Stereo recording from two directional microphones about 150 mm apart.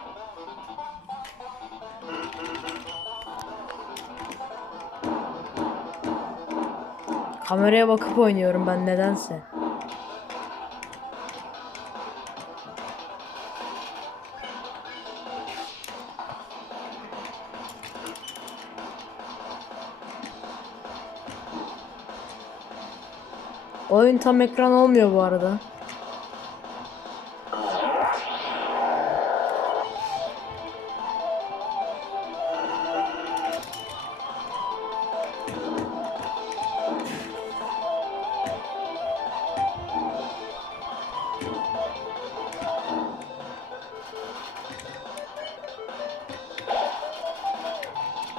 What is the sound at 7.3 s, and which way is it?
Speech, 10° left (ahead or behind).